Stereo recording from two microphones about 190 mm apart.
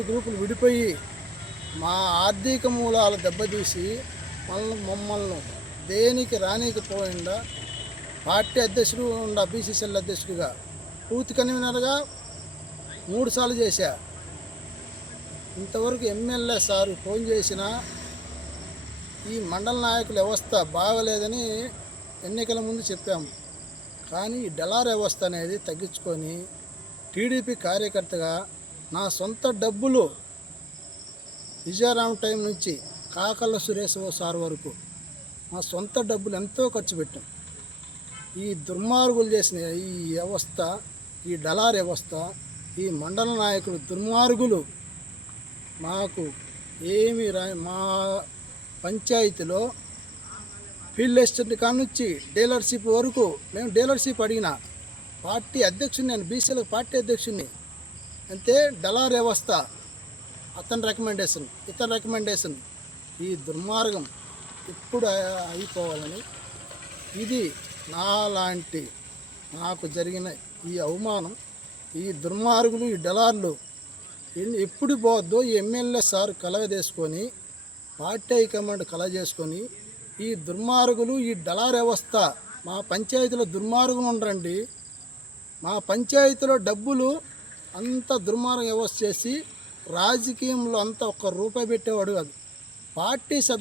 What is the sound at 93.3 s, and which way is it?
Speech, 25° right (ahead or behind).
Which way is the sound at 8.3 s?
25° right (ahead or behind).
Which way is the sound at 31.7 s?
25° right (ahead or behind).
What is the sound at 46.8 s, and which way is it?
Speech, 25° right (ahead or behind).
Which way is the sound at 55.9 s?
25° right (ahead or behind).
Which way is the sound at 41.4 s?
25° right (ahead or behind).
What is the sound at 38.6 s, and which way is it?
Cricket, 25° right (ahead or behind).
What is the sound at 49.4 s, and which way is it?
Speech, 30° right (ahead or behind).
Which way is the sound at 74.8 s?
25° right (ahead or behind).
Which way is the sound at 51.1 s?
30° right (ahead or behind).